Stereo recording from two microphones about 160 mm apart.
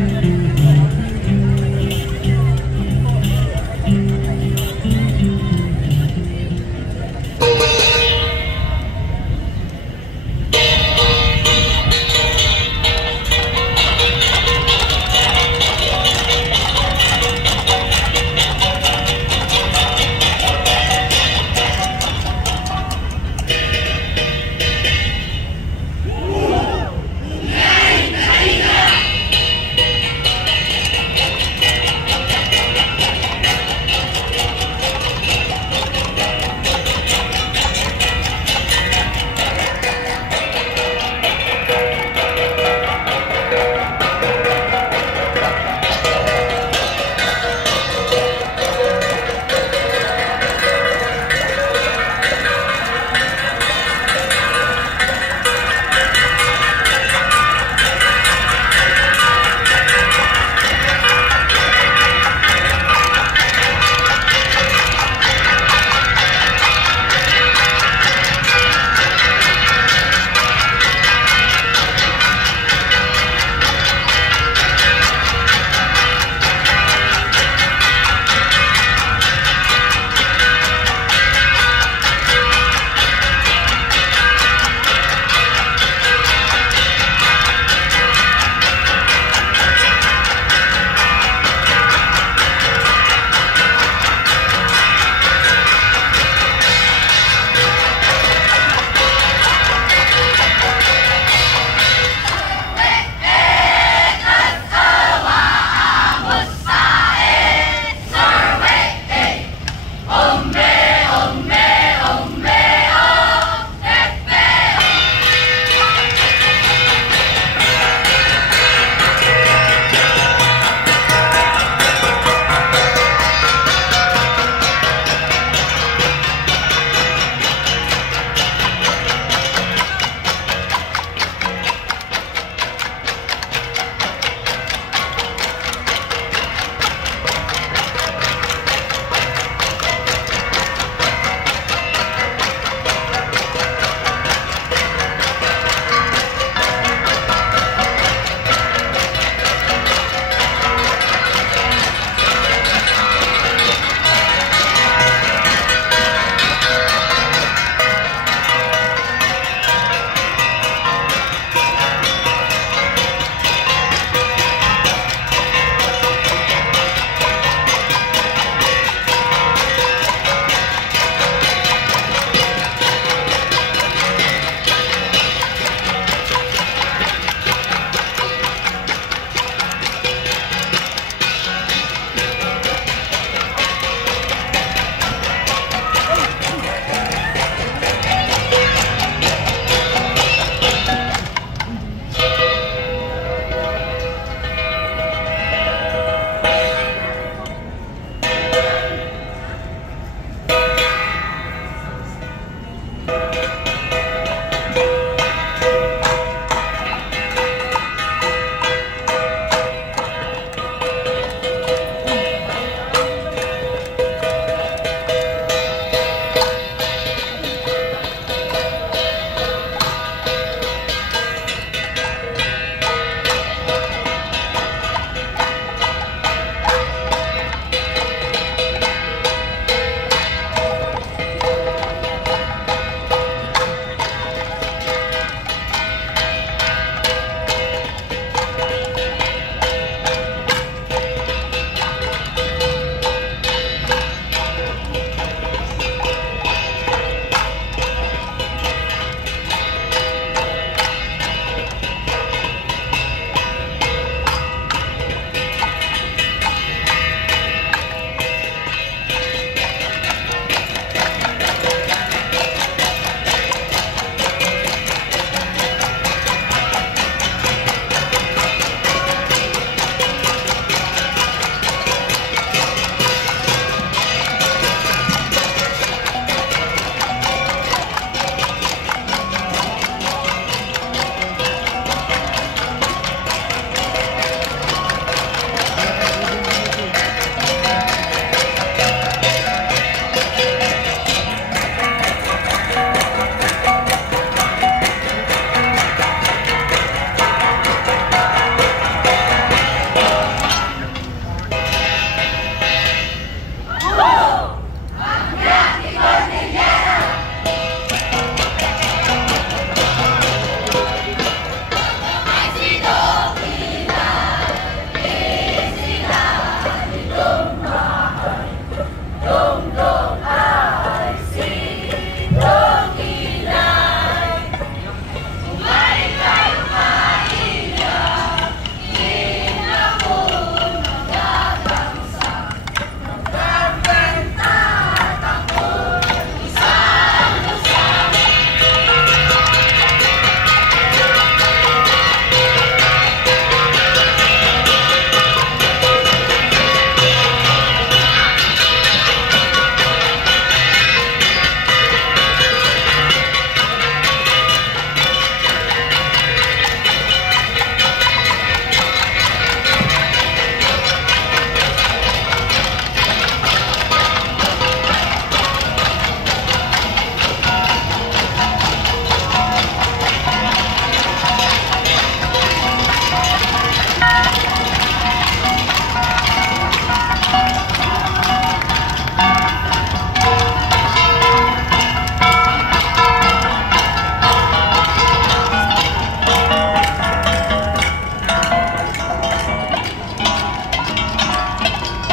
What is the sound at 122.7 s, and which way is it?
Music, 20° right (ahead or behind).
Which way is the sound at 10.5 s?
25° right (ahead or behind).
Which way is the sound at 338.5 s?
30° right (ahead or behind).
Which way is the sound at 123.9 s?
5° right (ahead or behind).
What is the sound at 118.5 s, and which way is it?
Music, 70° left (ahead or behind).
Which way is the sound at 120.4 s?
35° left (ahead or behind).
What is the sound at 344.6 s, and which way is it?
Music, centre (ahead or behind).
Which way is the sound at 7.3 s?
20° right (ahead or behind).